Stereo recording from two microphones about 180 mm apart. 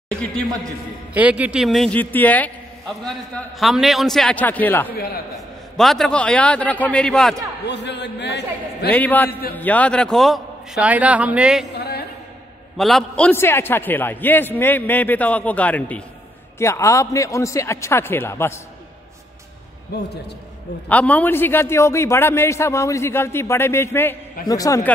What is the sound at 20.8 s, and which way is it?
A man's voice, 10° left (ahead or behind).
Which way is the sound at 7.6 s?
70° left (ahead or behind).